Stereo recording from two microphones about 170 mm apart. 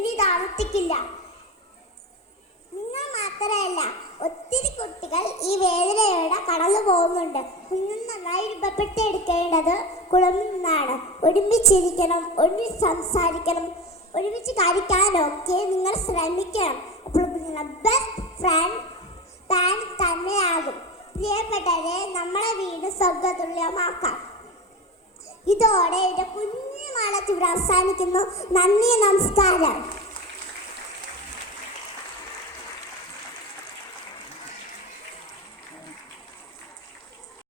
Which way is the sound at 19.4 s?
35° left (ahead or behind).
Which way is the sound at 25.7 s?
35° left (ahead or behind).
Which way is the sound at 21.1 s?
35° left (ahead or behind).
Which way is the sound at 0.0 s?
40° left (ahead or behind).